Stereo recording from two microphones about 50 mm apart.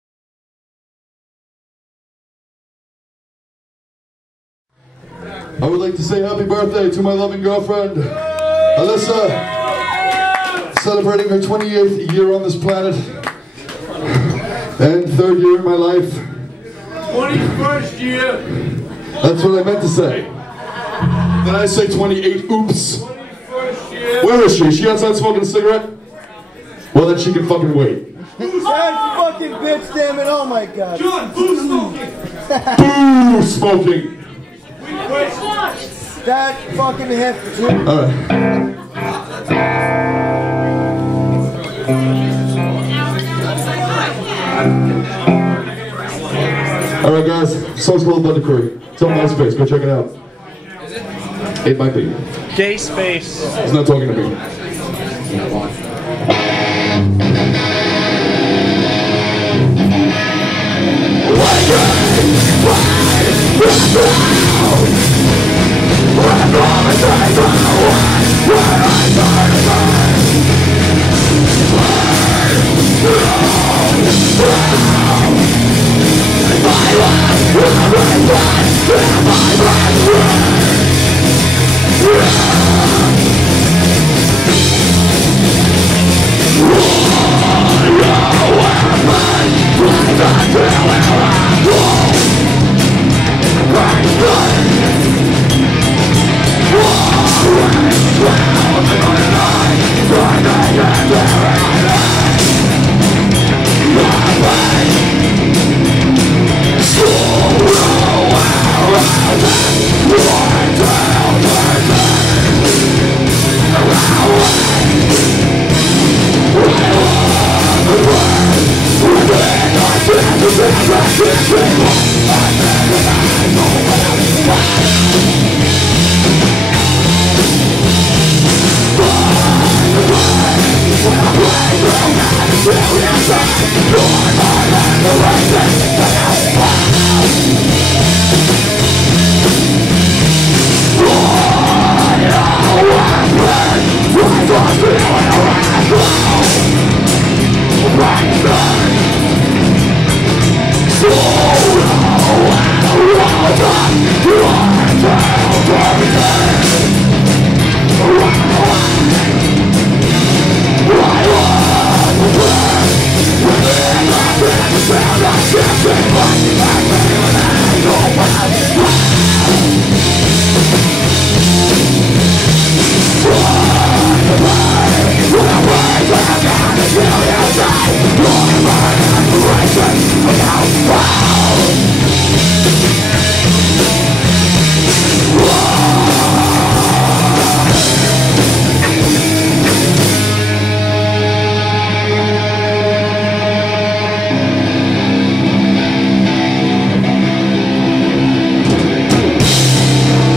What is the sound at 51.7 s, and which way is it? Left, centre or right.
Speech, centre.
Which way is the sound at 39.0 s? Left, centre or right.
Centre.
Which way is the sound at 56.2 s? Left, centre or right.
Centre.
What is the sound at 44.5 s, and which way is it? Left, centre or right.
Speech, centre.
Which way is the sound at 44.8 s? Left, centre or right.
Centre.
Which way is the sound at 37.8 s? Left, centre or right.
Centre.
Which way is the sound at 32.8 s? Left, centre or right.
Centre.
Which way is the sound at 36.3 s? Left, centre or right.
Right.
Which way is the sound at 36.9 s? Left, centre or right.
Right.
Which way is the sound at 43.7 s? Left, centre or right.
Centre.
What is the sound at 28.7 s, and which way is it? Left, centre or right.
A man's voice, right.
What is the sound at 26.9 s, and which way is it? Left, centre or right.
A man's voice, centre.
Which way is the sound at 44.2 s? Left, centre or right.
Centre.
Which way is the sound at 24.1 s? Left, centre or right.
Centre.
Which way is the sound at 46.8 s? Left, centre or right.
Centre.